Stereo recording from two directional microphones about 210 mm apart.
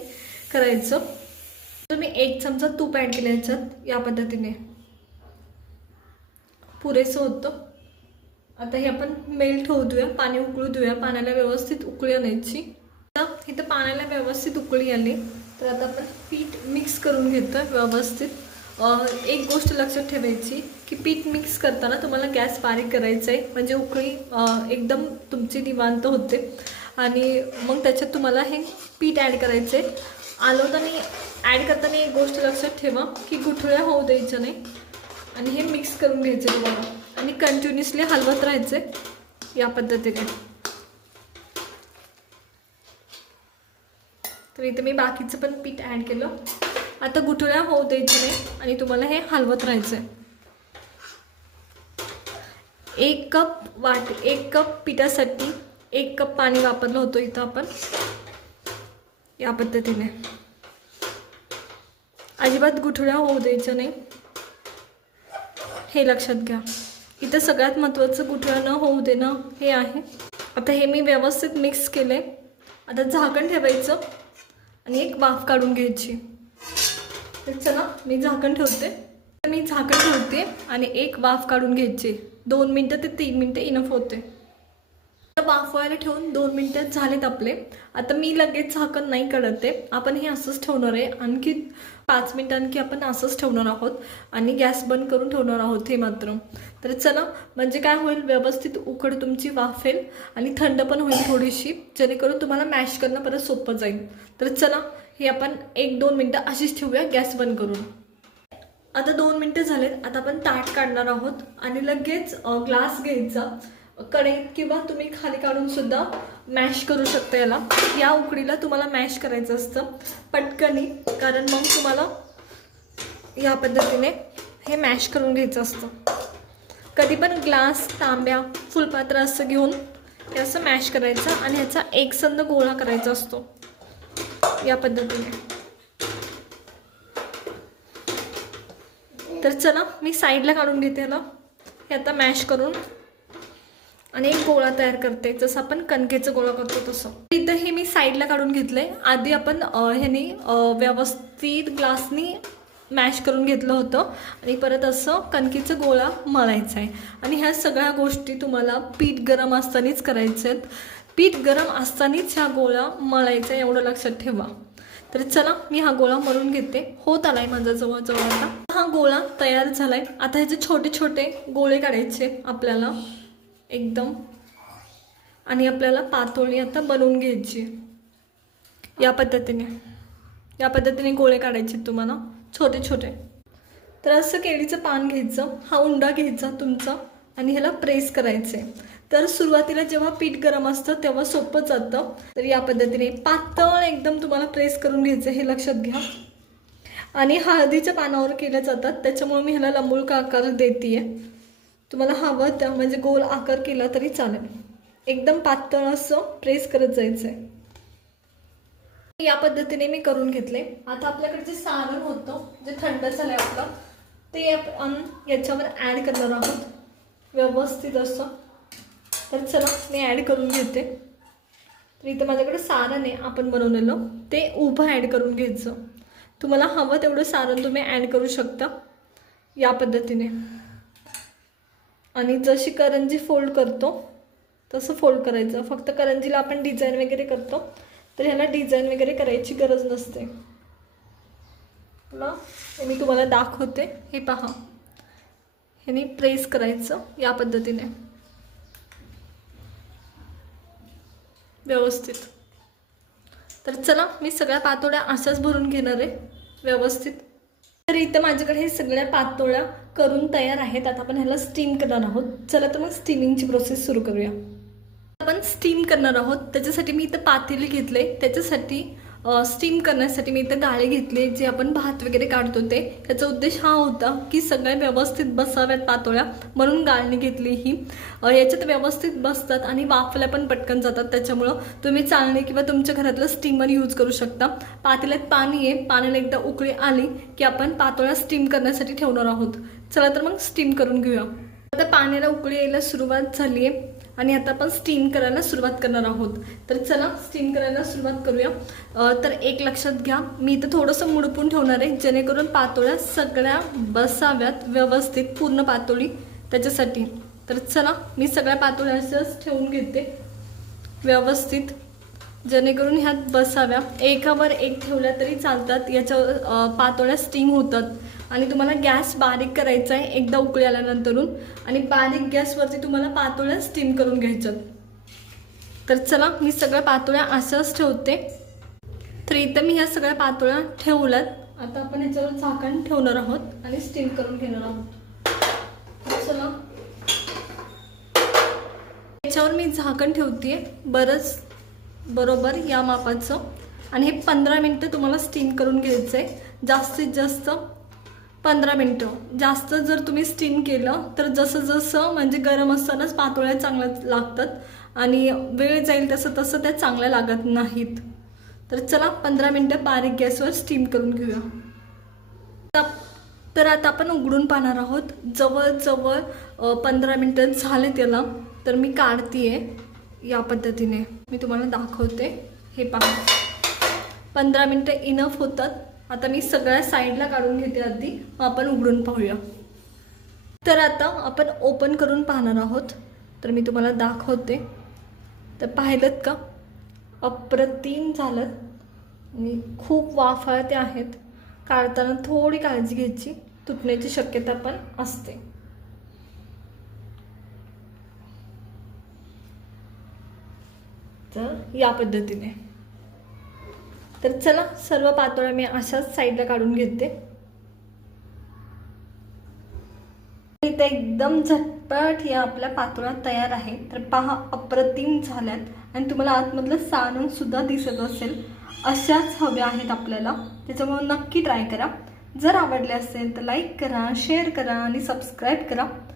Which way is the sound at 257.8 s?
40° right (ahead or behind).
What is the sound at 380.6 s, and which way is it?
A woman's voice, 45° right (ahead or behind).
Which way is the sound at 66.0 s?
55° right (ahead or behind).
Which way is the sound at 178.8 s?
50° right (ahead or behind).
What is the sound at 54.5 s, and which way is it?
A woman's voice, 55° right (ahead or behind).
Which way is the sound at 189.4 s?
45° right (ahead or behind).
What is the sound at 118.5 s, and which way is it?
A woman's voice, 50° right (ahead or behind).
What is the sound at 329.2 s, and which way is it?
A woman's voice, 55° right (ahead or behind).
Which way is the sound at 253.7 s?
55° right (ahead or behind).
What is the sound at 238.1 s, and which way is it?
A woman's voice, 35° right (ahead or behind).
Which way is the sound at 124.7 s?
55° right (ahead or behind).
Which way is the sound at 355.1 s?
55° right (ahead or behind).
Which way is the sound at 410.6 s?
10° left (ahead or behind).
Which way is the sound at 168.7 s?
50° right (ahead or behind).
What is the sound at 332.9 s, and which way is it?
A woman's voice, 55° right (ahead or behind).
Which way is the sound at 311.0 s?
55° right (ahead or behind).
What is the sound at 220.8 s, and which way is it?
A woman's voice, 45° right (ahead or behind).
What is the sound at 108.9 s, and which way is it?
A woman's voice, 55° right (ahead or behind).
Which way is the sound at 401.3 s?
35° right (ahead or behind).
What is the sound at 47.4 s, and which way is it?
Dishes, 55° right (ahead or behind).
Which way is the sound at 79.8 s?
55° right (ahead or behind).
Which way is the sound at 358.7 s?
55° right (ahead or behind).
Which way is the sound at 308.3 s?
55° right (ahead or behind).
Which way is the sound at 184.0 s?
40° right (ahead or behind).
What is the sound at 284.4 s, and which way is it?
A woman's voice, 45° right (ahead or behind).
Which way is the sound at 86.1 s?
50° right (ahead or behind).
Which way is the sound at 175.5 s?
50° right (ahead or behind).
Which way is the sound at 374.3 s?
55° right (ahead or behind).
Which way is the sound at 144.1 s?
50° right (ahead or behind).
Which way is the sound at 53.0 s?
55° right (ahead or behind).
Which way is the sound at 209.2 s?
40° right (ahead or behind).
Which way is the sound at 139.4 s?
50° right (ahead or behind).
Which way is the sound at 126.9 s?
50° right (ahead or behind).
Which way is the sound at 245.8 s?
55° right (ahead or behind).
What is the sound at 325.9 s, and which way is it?
A woman's voice, 55° right (ahead or behind).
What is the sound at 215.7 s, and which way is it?
A woman's voice, 50° right (ahead or behind).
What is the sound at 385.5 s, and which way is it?
A woman's voice, 45° right (ahead or behind).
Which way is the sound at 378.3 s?
50° right (ahead or behind).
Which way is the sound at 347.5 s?
55° right (ahead or behind).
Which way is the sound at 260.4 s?
35° right (ahead or behind).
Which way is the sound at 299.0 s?
55° right (ahead or behind).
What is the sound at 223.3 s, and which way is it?
A woman's voice, 45° right (ahead or behind).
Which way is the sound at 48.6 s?
55° right (ahead or behind).